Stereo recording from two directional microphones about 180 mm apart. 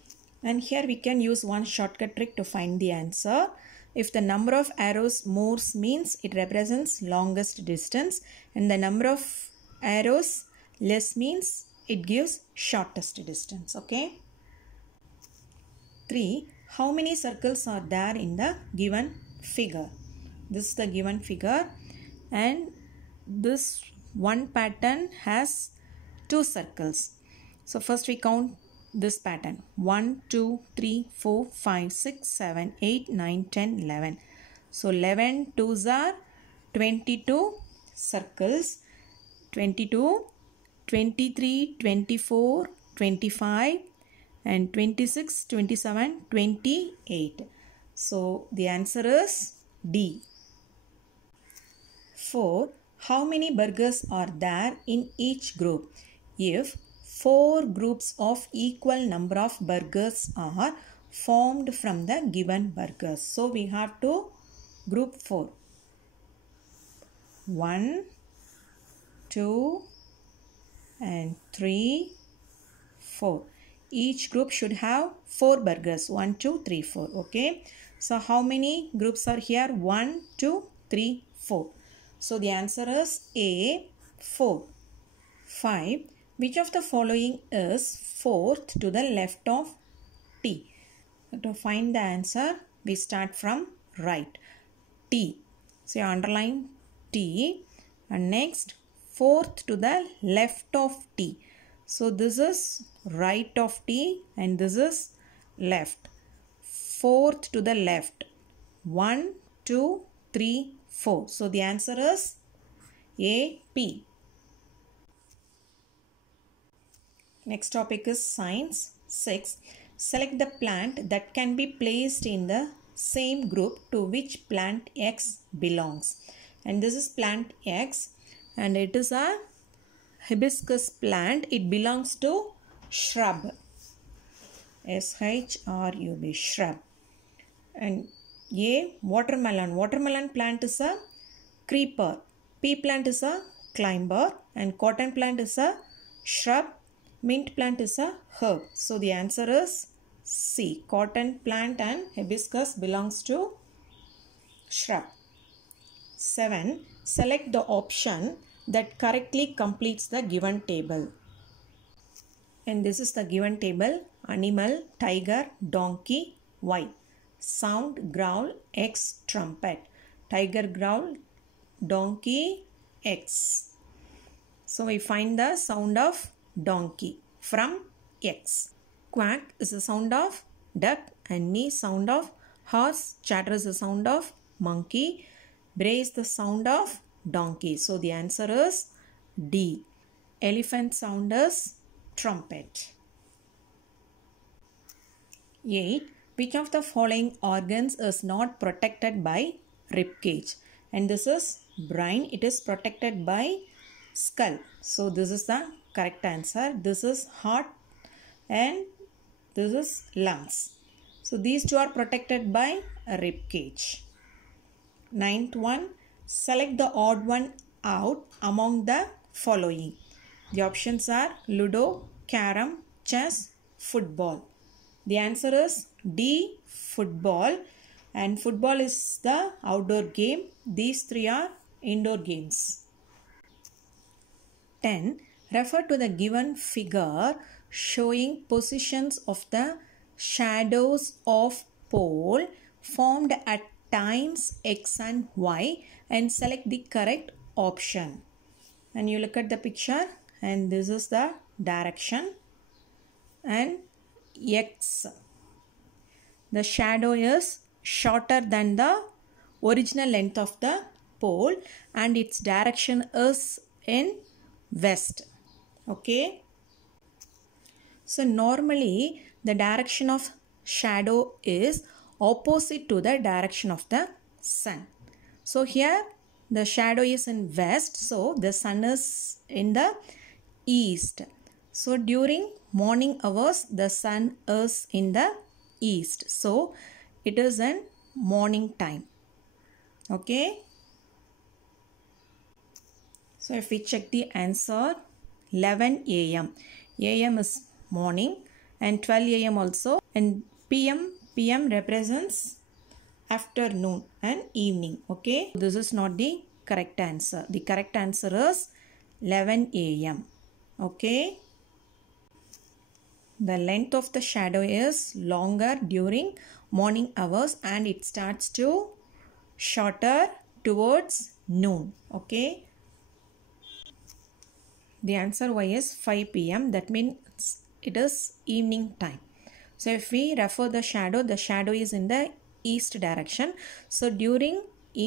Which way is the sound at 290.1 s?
50° right (ahead or behind).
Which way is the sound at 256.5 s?
60° right (ahead or behind).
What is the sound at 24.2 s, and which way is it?
Speech, 60° right (ahead or behind).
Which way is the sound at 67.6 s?
50° right (ahead or behind).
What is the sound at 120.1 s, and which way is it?
A woman's voice, 45° right (ahead or behind).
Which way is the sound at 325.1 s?
60° right (ahead or behind).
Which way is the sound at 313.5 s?
50° right (ahead or behind).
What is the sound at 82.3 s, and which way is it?
Speech, 30° right (ahead or behind).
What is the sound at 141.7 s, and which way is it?
A woman's voice, 45° right (ahead or behind).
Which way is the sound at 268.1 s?
45° right (ahead or behind).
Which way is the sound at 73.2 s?
50° right (ahead or behind).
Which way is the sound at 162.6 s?
50° right (ahead or behind).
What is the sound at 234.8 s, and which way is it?
Speech, 50° right (ahead or behind).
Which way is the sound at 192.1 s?
50° right (ahead or behind).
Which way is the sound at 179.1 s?
55° right (ahead or behind).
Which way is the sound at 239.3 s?
55° right (ahead or behind).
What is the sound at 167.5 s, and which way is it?
Speech, 50° right (ahead or behind).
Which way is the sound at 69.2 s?
55° right (ahead or behind).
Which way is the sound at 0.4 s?
40° right (ahead or behind).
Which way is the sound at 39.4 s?
60° right (ahead or behind).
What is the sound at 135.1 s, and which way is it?
A woman's voice, 50° right (ahead or behind).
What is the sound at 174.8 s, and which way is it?
A woman's voice, 55° right (ahead or behind).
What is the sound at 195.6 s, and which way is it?
A woman's voice, 50° right (ahead or behind).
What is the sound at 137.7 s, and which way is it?
A woman's voice, 40° right (ahead or behind).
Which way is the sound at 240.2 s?
55° right (ahead or behind).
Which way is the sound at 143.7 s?
45° right (ahead or behind).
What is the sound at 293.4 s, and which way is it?
A woman's voice, 45° right (ahead or behind).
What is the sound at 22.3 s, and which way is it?
A woman's voice, 60° right (ahead or behind).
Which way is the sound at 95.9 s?
55° right (ahead or behind).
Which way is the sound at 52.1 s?
45° right (ahead or behind).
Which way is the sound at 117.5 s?
45° right (ahead or behind).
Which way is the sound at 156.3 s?
40° right (ahead or behind).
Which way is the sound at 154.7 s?
40° right (ahead or behind).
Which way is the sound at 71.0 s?
55° right (ahead or behind).